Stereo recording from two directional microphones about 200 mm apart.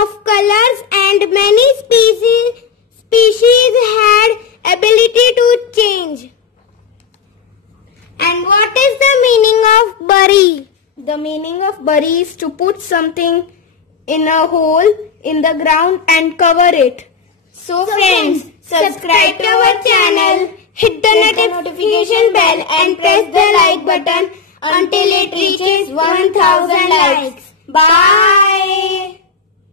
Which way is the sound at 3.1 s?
45° left (ahead or behind).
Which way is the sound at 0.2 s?
50° left (ahead or behind).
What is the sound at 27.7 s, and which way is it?
Speech, 30° left (ahead or behind).